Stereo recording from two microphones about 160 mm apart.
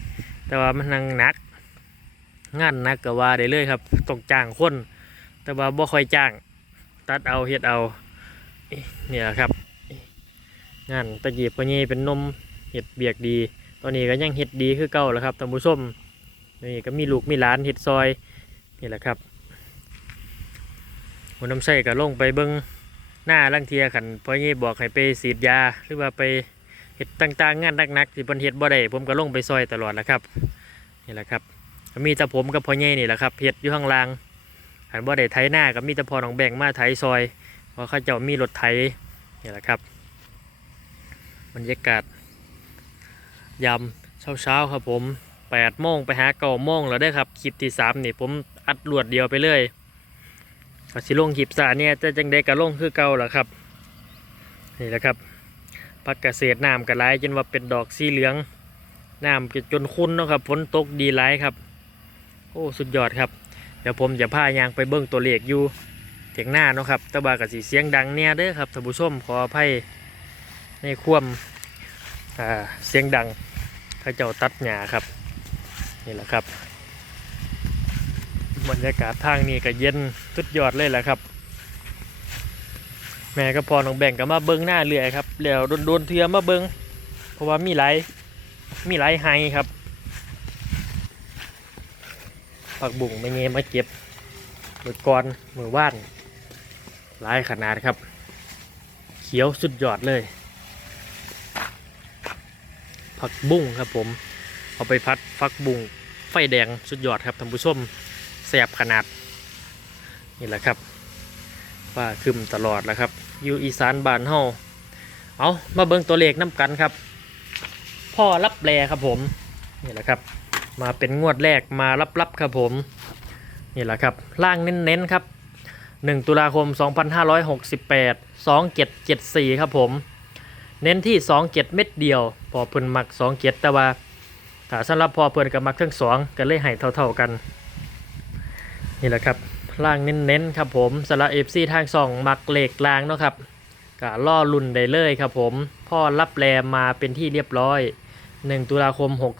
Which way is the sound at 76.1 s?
10° right (ahead or behind).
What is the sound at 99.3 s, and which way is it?
Speech, 10° right (ahead or behind).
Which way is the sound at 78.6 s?
5° right (ahead or behind).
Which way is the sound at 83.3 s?
5° right (ahead or behind).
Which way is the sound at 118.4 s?
25° right (ahead or behind).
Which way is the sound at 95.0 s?
10° right (ahead or behind).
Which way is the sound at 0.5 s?
10° right (ahead or behind).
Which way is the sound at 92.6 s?
Centre (ahead or behind).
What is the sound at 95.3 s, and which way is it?
Speech, centre (ahead or behind).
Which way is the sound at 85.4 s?
10° right (ahead or behind).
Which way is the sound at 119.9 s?
25° right (ahead or behind).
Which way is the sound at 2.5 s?
5° right (ahead or behind).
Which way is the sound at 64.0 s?
5° right (ahead or behind).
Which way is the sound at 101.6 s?
10° left (ahead or behind).